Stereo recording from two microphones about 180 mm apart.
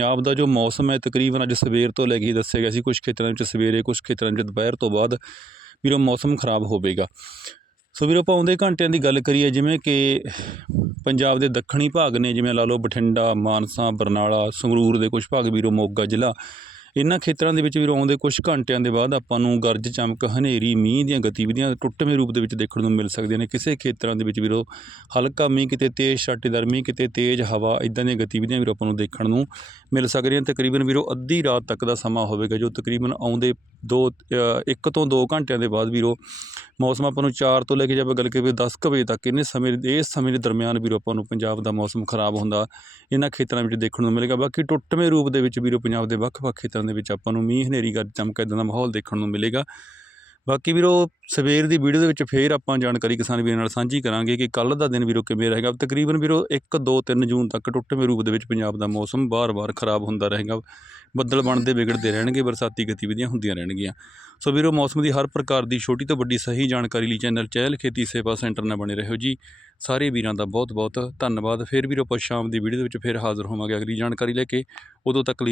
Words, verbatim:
ਪੰਜਾਬ ਦਾ ਜੋ ਮੌਸਮ ਹੈ ਤਕਰੀਬਨ ਅੱਜ ਸਵੇਰ ਤੋਂ ਲੈ ਕੇ ਦੱਸਿਆ ਗਿਆ ਸੀ ਕੁਛ ਖੇਤਰਾਂ ਵਿੱਚ ਸਵੇਰੇ ਕੁਛ ਖੇਤਰਾਂ ਵਿੱਚ ਦੁਪਹਿਰ ਤੋਂ ਬਾਅਦ ਵੀਰੋ ਮੌਸਮ ਖਰਾਬ ਹੋਵੇਗਾ। ਸੋ ਵੀਰੋ ਆਪਾਂ ਆਉਂਦੇ ਘੰਟਿਆਂ ਦੀ ਗੱਲ ਕਰੀਏ ਜਿਵੇਂ ਕਿ ਪੰਜਾਬ ਦੇ ਦੱਖਣੀ ਭਾਗ ਨੇ ਜਿਵੇਂ ਲਾ ਲਓ ਬਠਿੰਡਾ, ਮਾਨਸਾ, ਬਰਨਾਲਾ, ਸੰਗਰੂਰ ਦੇ ਕੁਛ ਭਾਗ ਵੀਰੋ, ਮੋਗਾ ਜ਼ਿਲ੍ਹਾ, ਇਹਨਾਂ ਖੇਤਰਾਂ ਦੇ ਵਿੱਚ ਵੀਰੋ ਆਉਂਦੇ ਕੁਛ ਘੰਟਿਆਂ ਦੇ ਬਾਅਦ ਆਪਾਂ ਨੂੰ ਗਰਜ, ਚਮਕ, ਹਨੇਰੀ, ਮੀਂਹ ਦੀਆਂ ਗਤੀਵਿਧੀਆਂ ਟੁੱਟਵੇਂ ਰੂਪ ਦੇ ਵਿੱਚ ਦੇਖਣ ਨੂੰ ਮਿਲ ਸਕਦੀਆਂ ਨੇ। ਕਿਸੇ ਖੇਤਰਾਂ ਦੇ ਵਿੱਚ ਵੀਰੋ ਹਲਕਾ ਮੀਂਹ, ਕਿਤੇ ਤੇਜ਼ ਛਾਟੇਦਾਰ ਮੀਂਹ, ਕਿਤੇ ਤੇਜ਼ ਹਵਾ, ਇੱਦਾਂ ਦੀਆਂ ਗਤੀਵਿਧੀਆਂ ਵੀਰੋ ਆਪਾਂ ਨੂੰ ਦੇਖਣ ਨੂੰ ਮਿਲ ਸਕਦੀਆਂ। ਤਕਰੀਬਨ ਵੀਰੋ ਅੱਧੀ ਰਾਤ ਤੱਕ ਦਾ ਸਮਾਂ ਹੋਵੇਗਾ ਜੋ ਤਕਰੀਬਨ ਆਉਂਦੇ ਦੋ ਇੱਕ ਤੋਂ ਦੋ ਘੰਟਿਆਂ ਦੇ ਬਾਅਦ ਵੀਰੋ ਮੌਸਮ ਆਪਾਂ ਨੂੰ ਚਾਰ ਤੋਂ ਲੈ ਕੇ ਜੇ ਆਪਾਂ ਗੱਲ ਕਰੀਏ ਦਸ ਕੁ ਵਜੇ ਤੱਕ ਇੰਨੇ ਸਮੇਂ ਇਸ ਸਮੇਂ ਦੇ ਦਰਮਿਆਨ ਵੀਰੋ ਆਪਾਂ ਨੂੰ ਪੰਜਾਬ ਦਾ ਮੌਸਮ ਖਰਾਬ ਹੁੰਦਾ ਇਹਨਾਂ ਖੇਤਰਾਂ ਵਿੱਚ ਦੇਖਣ ਨੂੰ ਮਿਲੇਗਾ। ਬਾਕੀ ਟੁੱਟਵੇਂ ਰੂਪ ਦੇ ਵਿੱਚ ਵੀਰੋ ਪੰਜਾਬ ਦੇ ਵੱਖ-ਵੱਖ ਖੇਤਰਾਂ ਦੇ ਵਿੱਚ ਆਪਾਂ ਨੂੰ ਮੀਂਹ, ਹਨੇਰੀ, ਗਰਜ, ਚਮਕ ਇੱਦਾਂ ਦਾ ਮਾਹੌਲ ਦੇਖਣ ਨੂੰ ਮਿਲੇਗਾ। ਬਾਕੀ ਵੀਰੋ ਸਵੇਰ ਦੀ ਵੀਡੀਓ ਦੇ ਵਿੱਚ ਫਿਰ ਆਪਾਂ ਜਾਣਕਾਰੀ ਕਿਸਾਨ ਵੀਰਾਂ ਨਾਲ ਸਾਂਝੀ ਕਰਾਂਗੇ ਕਿ ਕੱਲ੍ਹ ਦਾ ਦਿਨ ਵੀਰੋ ਕਿਵੇਂ ਰਹੇਗਾ। ਤਕਰੀਬਨ ਵੀਰੋ ਇੱਕ ਦੋ ਤਿੰਨ ਜੂਨ ਤੱਕ ਟੁੱਟਵੇਂ ਰੂਪ ਦੇ ਵਿੱਚ ਪੰਜਾਬ ਦਾ ਮੌਸਮ ਵਾਰ-ਵਾਰ ਖਰਾਬ ਹੁੰਦਾ ਰਹੇਗਾ। ਬੱਦਲ ਬਣਦੇ ਵਿਗੜਦੇ ਰਹਿਣਗੇ, ਬਰਸਾਤੀ ਗਤੀਵਿਧੀਆਂ ਹੁੰਦੀਆਂ ਰਹਿਣਗੀਆਂ। ਸੋ ਵੀਰੋ ਮੌਸਮ ਦੀ ਹਰ ਪ੍ਰਕਾਰ ਦੀ ਛੋਟੀ ਤੋਂ ਵੱਡੀ ਸਹੀ ਜਾਣਕਾਰੀ ਲਈ ਚੈਨਲ ਚਹਿਲ ਖੇਤੀ ਸੇਵਾ ਸੈਂਟਰ ਨਾਲ ਬਣੇ ਰਹੋ ਜੀ। ਸਾਰੇ ਵੀਰਾਂ ਦਾ ਬਹੁਤ ਬਹੁਤ ਧੰਨਵਾਦ। ਫਿਰ ਵੀਰੋ ਆਪਾਂ ਸ਼ਾਮ ਦੀ ਵੀਡੀਓ ਦੇ ਵਿੱਚ ਫਿਰ ਹਾਜ਼ਰ ਹੋਵਾਂਗੇ ਅਗਲੀ ਜਾਣਕਾਰੀ ਲੈ ਕੇ। ਉਦੋਂ ਤੱਕ ਲਈ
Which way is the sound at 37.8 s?
15° right (ahead or behind).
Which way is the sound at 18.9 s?
30° right (ahead or behind).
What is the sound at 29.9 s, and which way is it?
Speech, 15° right (ahead or behind).